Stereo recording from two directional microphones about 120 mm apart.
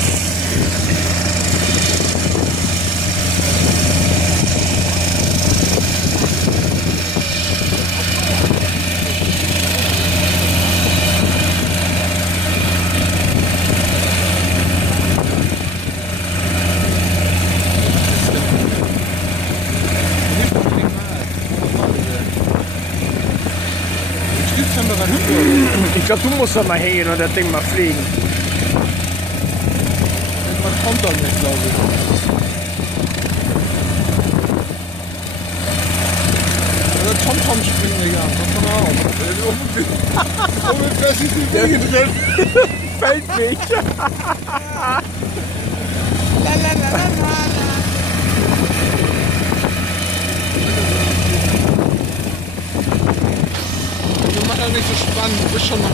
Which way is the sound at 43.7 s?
15° left (ahead or behind).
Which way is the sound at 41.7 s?
60° left (ahead or behind).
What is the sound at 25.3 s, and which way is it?
Speech, 20° left (ahead or behind).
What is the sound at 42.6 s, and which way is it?
Speech, 30° left (ahead or behind).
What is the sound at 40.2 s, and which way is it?
Vehicle, 35° left (ahead or behind).